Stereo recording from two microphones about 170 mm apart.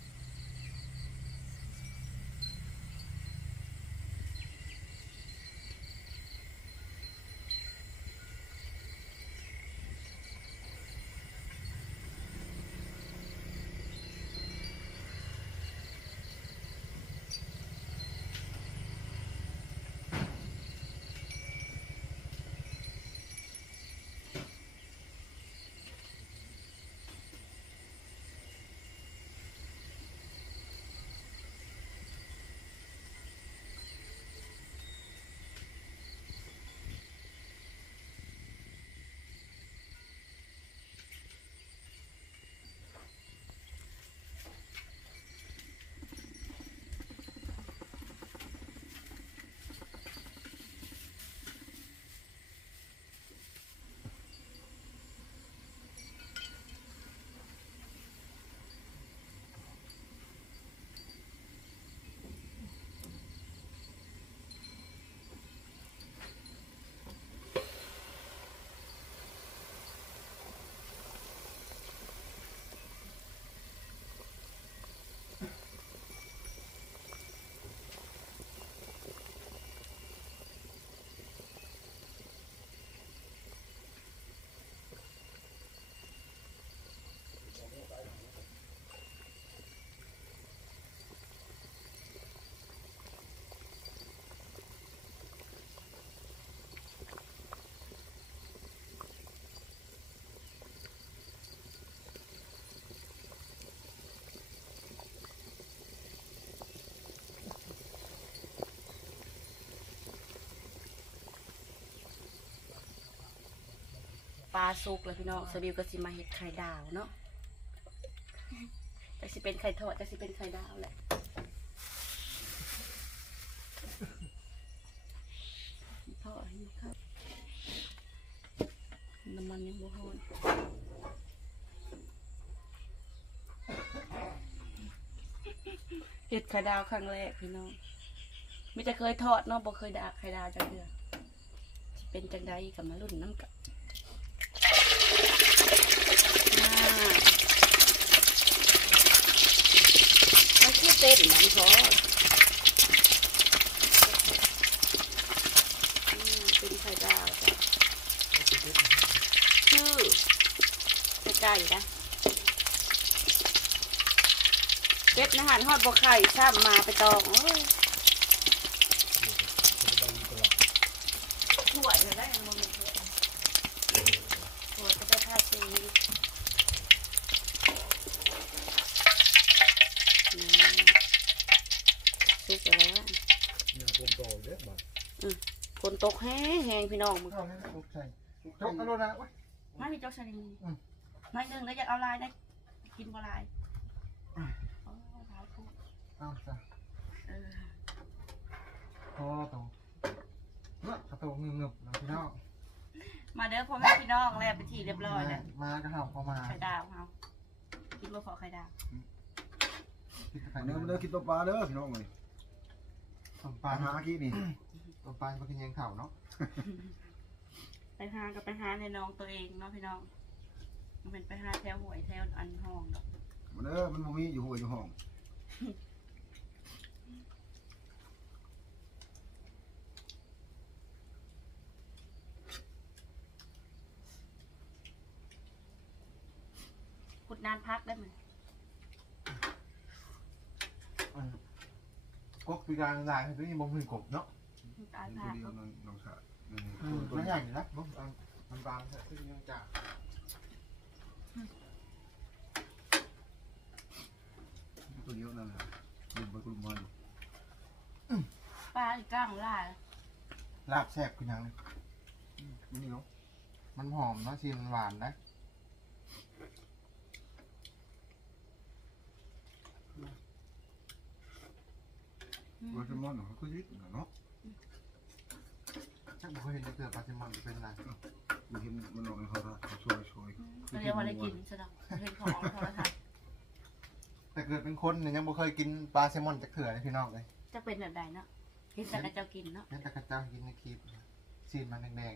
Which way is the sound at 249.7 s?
10° right (ahead or behind).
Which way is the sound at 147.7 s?
10° right (ahead or behind).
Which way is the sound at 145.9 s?
20° right (ahead or behind).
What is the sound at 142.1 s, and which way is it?
Speech, 25° left (ahead or behind).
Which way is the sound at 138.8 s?
25° left (ahead or behind).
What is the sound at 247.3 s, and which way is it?
Speech, 10° right (ahead or behind).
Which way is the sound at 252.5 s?
10° right (ahead or behind).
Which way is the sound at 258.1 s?
10° right (ahead or behind).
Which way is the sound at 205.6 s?
15° right (ahead or behind).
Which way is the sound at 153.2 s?
20° right (ahead or behind).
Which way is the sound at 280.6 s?
10° left (ahead or behind).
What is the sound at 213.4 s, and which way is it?
Speech, 10° right (ahead or behind).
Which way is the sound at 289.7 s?
15° right (ahead or behind).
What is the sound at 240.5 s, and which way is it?
Tick-tock, 5° right (ahead or behind).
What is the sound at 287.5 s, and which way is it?
Speech, centre (ahead or behind).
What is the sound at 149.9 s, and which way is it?
Coin, 20° right (ahead or behind).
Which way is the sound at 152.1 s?
20° right (ahead or behind).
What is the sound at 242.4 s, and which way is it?
Speech, 15° right (ahead or behind).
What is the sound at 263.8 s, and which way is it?
Speech, 15° right (ahead or behind).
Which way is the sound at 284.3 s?
15° right (ahead or behind).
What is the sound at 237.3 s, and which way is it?
Speech, 5° left (ahead or behind).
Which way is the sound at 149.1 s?
20° right (ahead or behind).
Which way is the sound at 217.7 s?
5° left (ahead or behind).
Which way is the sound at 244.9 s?
5° left (ahead or behind).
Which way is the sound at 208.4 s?
5° left (ahead or behind).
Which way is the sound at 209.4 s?
10° right (ahead or behind).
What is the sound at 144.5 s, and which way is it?
Toilet flush, 10° right (ahead or behind).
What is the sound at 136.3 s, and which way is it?
A woman's voice, 30° left (ahead or behind).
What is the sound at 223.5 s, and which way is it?
Speech, 10° right (ahead or behind).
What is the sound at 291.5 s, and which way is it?
Speech, 20° right (ahead or behind).